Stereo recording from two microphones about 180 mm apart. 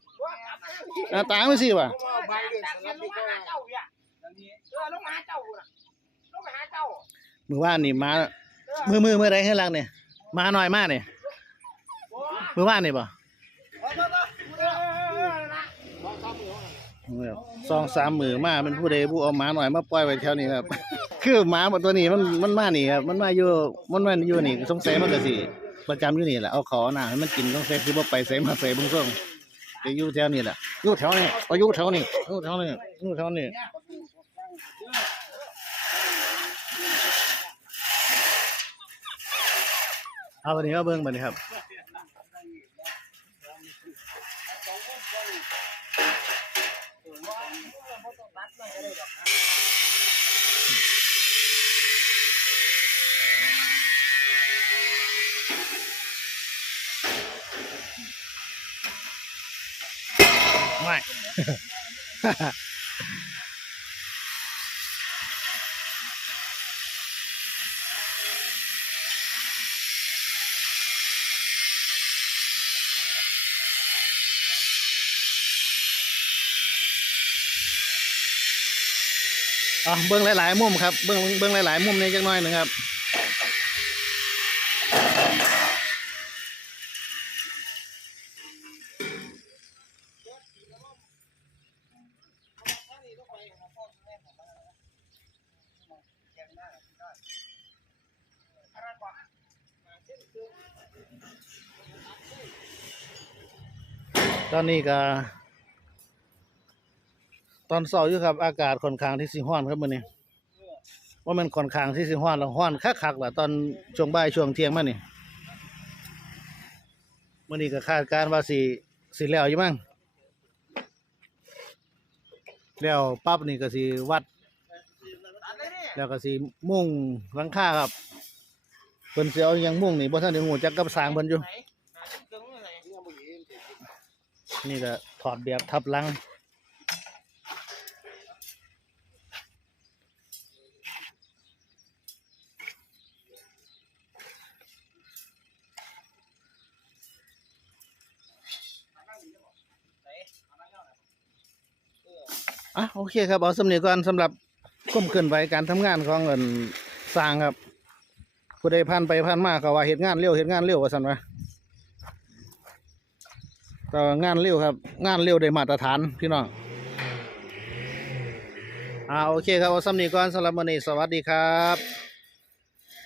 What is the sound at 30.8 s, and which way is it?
Speech, 15° right (ahead or behind).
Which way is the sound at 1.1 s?
Centre (ahead or behind).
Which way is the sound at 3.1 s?
10° left (ahead or behind).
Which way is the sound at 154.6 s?
30° right (ahead or behind).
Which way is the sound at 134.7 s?
5° right (ahead or behind).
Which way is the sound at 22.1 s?
10° left (ahead or behind).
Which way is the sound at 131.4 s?
25° left (ahead or behind).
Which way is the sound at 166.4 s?
35° right (ahead or behind).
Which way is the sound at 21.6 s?
5° right (ahead or behind).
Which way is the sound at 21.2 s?
5° right (ahead or behind).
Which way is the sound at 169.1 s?
Centre (ahead or behind).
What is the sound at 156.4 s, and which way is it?
Frying, 70° right (ahead or behind).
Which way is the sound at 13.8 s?
40° right (ahead or behind).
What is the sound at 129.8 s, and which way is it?
Speech, 25° right (ahead or behind).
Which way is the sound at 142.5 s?
60° right (ahead or behind).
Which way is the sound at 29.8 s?
Centre (ahead or behind).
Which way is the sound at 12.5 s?
5° right (ahead or behind).